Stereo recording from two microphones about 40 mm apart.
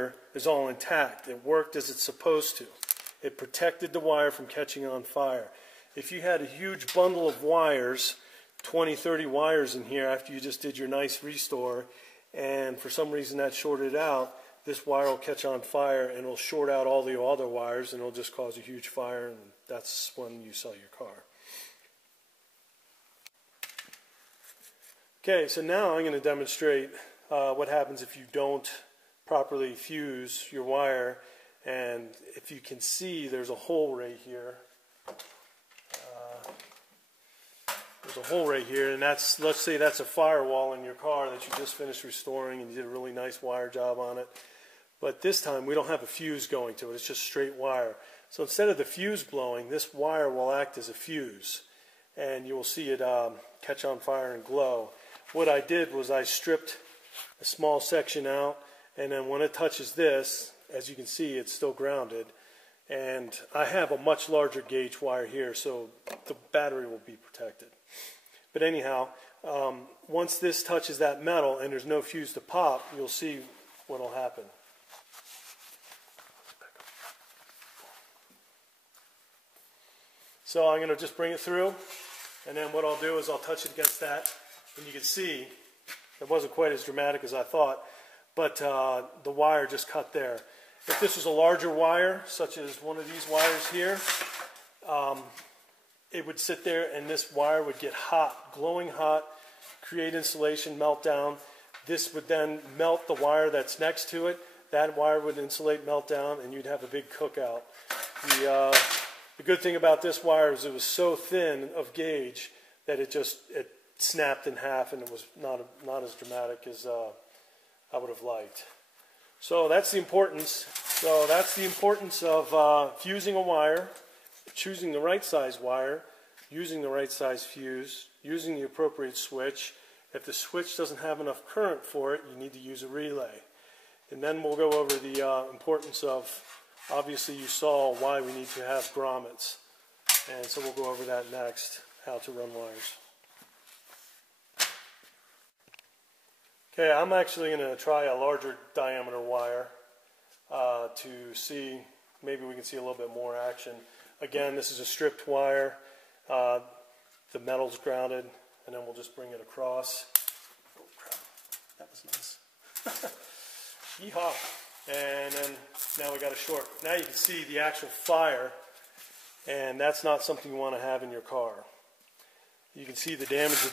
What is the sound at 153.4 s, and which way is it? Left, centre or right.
Speech, centre.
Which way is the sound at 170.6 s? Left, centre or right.
Centre.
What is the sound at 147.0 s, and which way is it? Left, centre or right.
Speech, centre.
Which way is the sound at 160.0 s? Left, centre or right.
Centre.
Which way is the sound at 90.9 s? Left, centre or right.
Centre.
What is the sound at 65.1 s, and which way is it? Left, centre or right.
Speech, centre.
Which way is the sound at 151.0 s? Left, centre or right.
Centre.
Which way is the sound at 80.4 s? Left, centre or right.
Centre.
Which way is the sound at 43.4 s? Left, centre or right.
Centre.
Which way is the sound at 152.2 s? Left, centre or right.
Left.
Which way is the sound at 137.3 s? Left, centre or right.
Centre.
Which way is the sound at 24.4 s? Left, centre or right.
Centre.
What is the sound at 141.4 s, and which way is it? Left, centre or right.
Speech, left.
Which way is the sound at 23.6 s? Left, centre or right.
Centre.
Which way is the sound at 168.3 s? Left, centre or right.
Centre.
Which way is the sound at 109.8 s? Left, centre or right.
Centre.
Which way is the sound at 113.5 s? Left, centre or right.
Left.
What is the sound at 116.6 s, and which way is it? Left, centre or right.
Speech, left.